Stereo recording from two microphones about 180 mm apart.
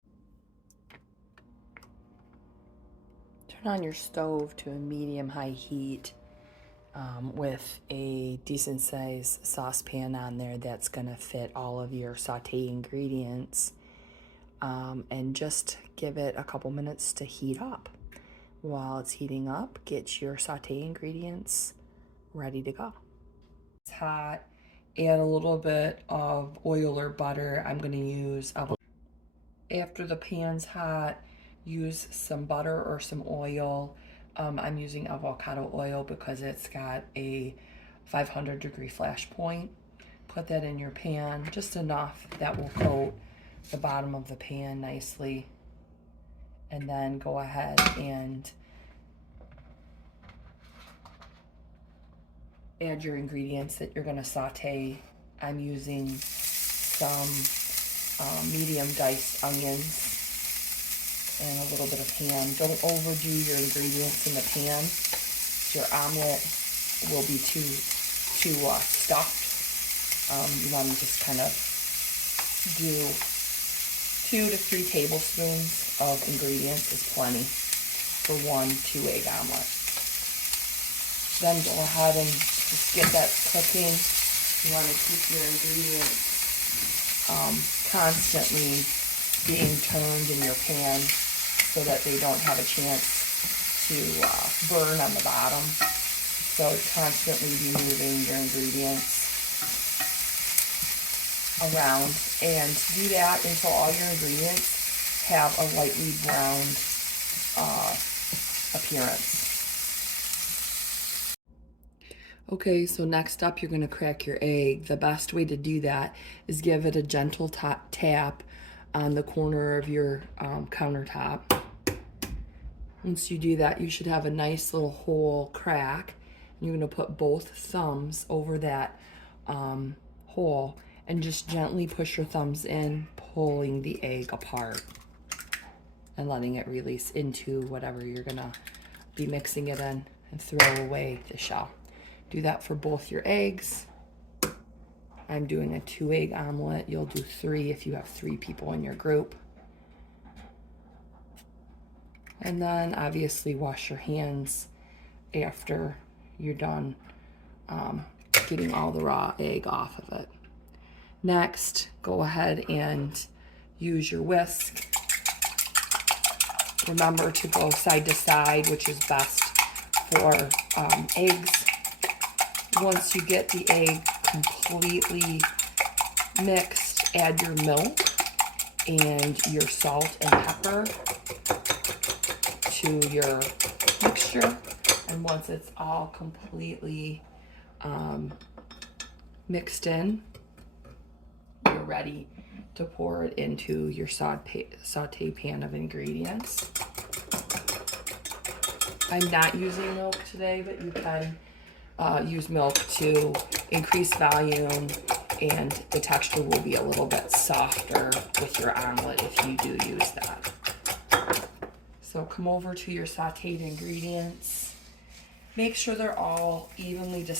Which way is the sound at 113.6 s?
40° left (ahead or behind).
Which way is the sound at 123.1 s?
45° left (ahead or behind).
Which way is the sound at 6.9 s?
5° right (ahead or behind).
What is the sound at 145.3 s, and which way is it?
Speech, 40° left (ahead or behind).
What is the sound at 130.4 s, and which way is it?
Speech, 40° left (ahead or behind).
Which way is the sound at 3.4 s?
10° left (ahead or behind).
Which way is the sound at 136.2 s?
30° left (ahead or behind).